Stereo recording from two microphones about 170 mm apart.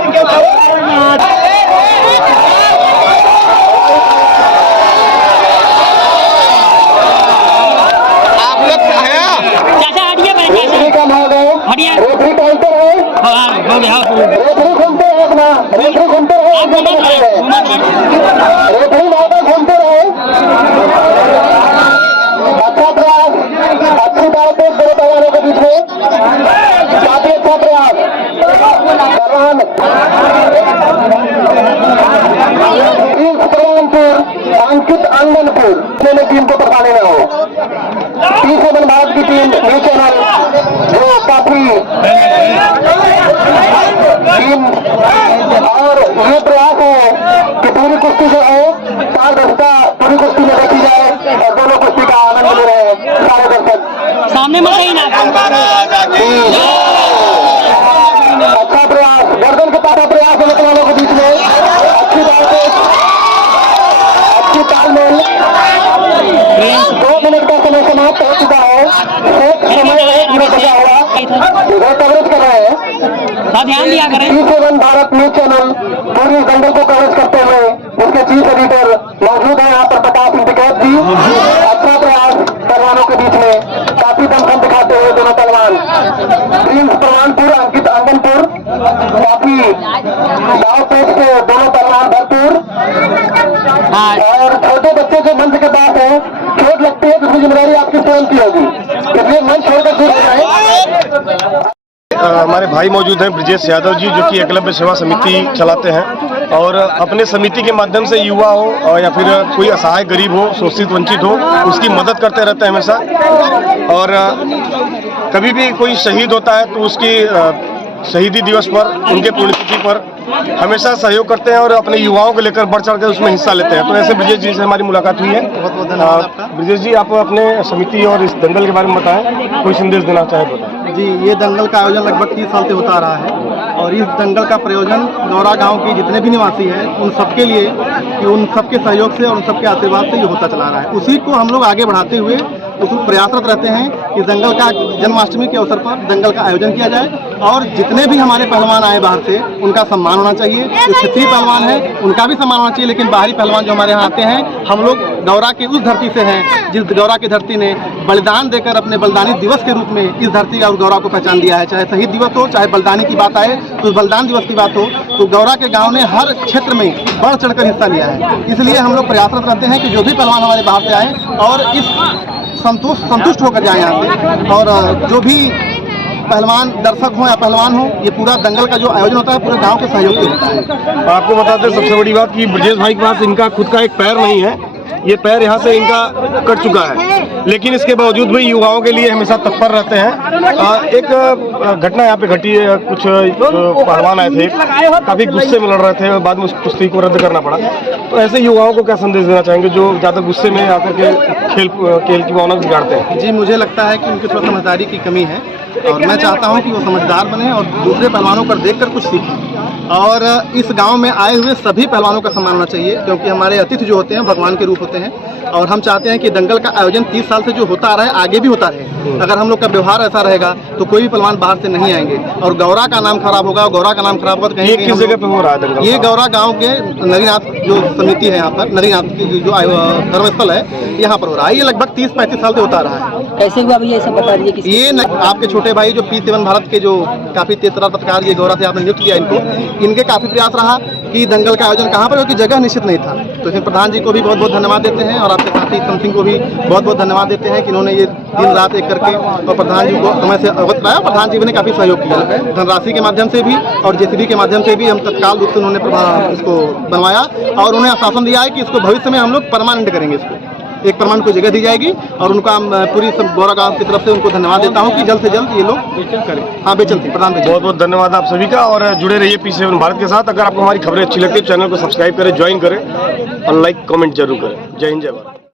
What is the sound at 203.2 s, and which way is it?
Speech, 10° right (ahead or behind).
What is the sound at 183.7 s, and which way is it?
A man's voice, 5° left (ahead or behind).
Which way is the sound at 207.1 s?
15° right (ahead or behind).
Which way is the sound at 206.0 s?
50° right (ahead or behind).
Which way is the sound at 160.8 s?
15° right (ahead or behind).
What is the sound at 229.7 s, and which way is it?
Speech, 15° right (ahead or behind).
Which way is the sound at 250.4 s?
15° right (ahead or behind).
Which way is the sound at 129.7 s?
10° right (ahead or behind).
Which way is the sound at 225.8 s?
15° right (ahead or behind).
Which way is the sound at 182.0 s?
5° left (ahead or behind).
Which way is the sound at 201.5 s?
5° left (ahead or behind).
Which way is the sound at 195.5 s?
5° left (ahead or behind).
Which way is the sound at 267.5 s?
10° left (ahead or behind).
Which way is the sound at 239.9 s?
15° right (ahead or behind).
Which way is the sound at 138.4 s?
15° right (ahead or behind).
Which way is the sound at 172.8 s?
20° right (ahead or behind).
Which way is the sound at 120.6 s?
Centre (ahead or behind).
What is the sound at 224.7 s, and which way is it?
Speech, 10° left (ahead or behind).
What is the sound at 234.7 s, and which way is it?
Speech, 15° right (ahead or behind).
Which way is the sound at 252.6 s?
15° right (ahead or behind).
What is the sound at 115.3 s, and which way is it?
Speech, centre (ahead or behind).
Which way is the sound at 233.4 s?
35° left (ahead or behind).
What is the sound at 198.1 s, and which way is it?
A man's voice, 10° left (ahead or behind).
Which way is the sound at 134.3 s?
15° right (ahead or behind).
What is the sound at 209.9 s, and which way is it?
A man's voice, 15° right (ahead or behind).